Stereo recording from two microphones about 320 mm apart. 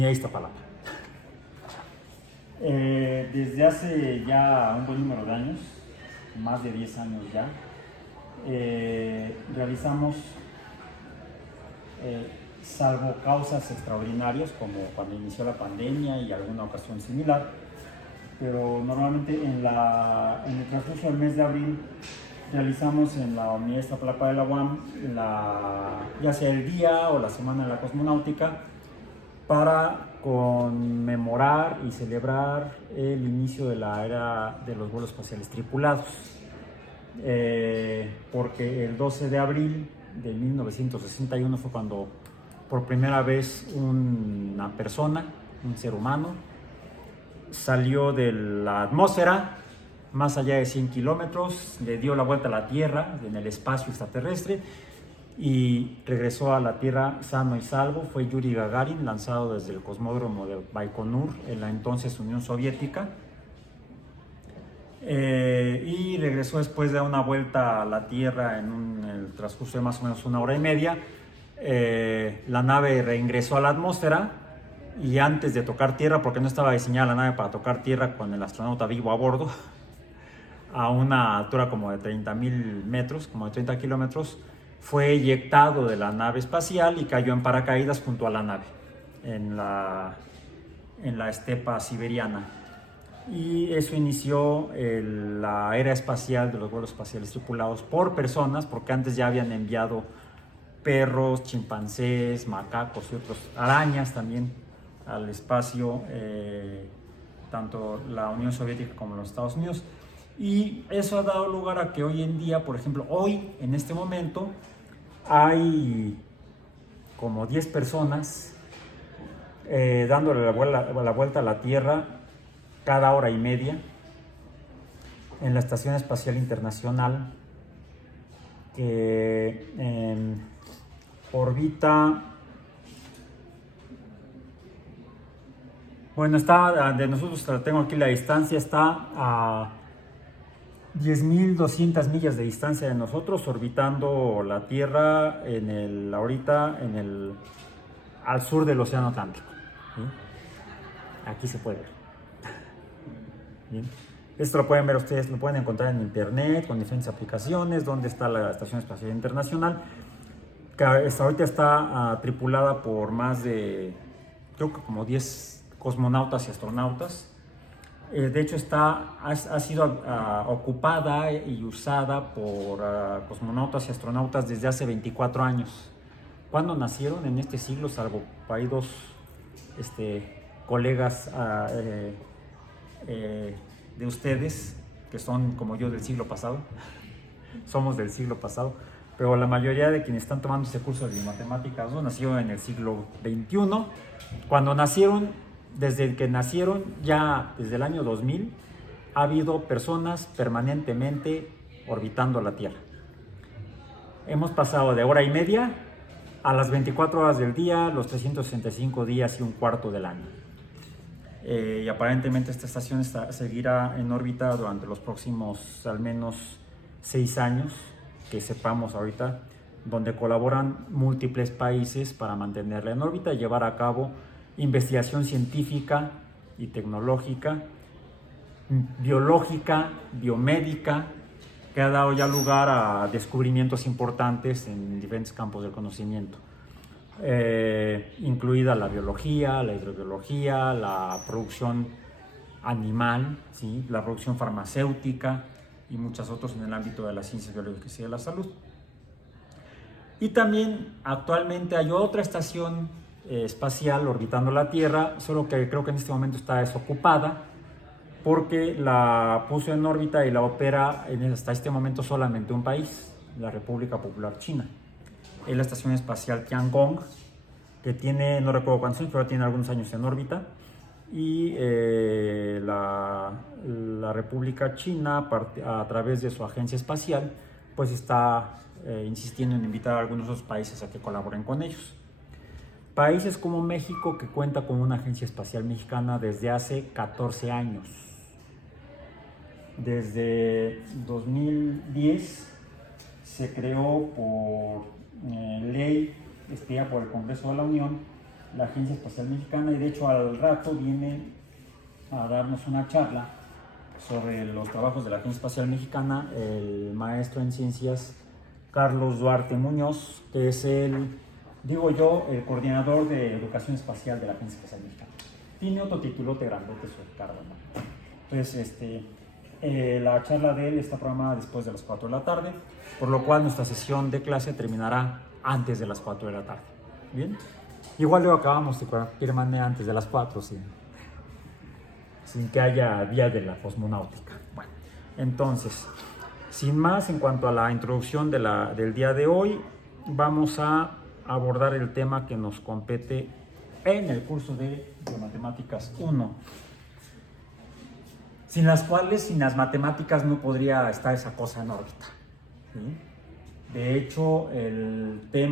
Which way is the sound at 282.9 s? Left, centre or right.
Centre.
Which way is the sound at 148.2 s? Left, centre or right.
Centre.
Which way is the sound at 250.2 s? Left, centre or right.
Centre.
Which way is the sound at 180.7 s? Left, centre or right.
Centre.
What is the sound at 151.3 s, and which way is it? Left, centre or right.
Speech, centre.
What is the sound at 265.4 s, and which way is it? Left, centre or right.
A man's voice, centre.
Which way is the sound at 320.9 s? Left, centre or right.
Left.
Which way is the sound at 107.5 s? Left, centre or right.
Centre.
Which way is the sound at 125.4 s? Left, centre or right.
Centre.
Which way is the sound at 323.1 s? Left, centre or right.
Centre.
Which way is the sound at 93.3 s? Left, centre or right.
Centre.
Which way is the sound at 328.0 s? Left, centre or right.
Centre.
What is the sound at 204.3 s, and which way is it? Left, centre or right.
A man's voice, centre.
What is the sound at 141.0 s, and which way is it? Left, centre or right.
A man's voice, centre.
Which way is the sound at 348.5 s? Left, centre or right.
Centre.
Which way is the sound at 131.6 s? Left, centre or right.
Centre.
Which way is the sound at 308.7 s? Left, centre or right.
Centre.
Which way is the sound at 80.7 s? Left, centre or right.
Centre.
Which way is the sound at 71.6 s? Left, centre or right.
Centre.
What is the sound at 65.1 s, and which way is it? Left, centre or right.
Speech, centre.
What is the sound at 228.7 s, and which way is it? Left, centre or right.
Speech, centre.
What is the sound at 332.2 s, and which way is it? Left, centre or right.
Speech, centre.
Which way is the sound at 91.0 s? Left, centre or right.
Centre.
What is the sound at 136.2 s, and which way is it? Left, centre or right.
A man's voice, centre.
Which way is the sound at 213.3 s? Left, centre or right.
Centre.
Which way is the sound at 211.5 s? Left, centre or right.
Centre.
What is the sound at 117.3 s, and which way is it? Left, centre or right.
Speech, centre.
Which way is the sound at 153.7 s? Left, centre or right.
Centre.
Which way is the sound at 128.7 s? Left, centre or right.
Centre.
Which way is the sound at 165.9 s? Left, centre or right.
Centre.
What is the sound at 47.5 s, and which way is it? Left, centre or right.
Speech, centre.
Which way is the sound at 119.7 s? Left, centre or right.
Centre.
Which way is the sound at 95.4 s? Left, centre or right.
Centre.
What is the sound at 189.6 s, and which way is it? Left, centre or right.
A man's voice, centre.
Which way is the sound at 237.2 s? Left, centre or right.
Centre.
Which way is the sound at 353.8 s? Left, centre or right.
Centre.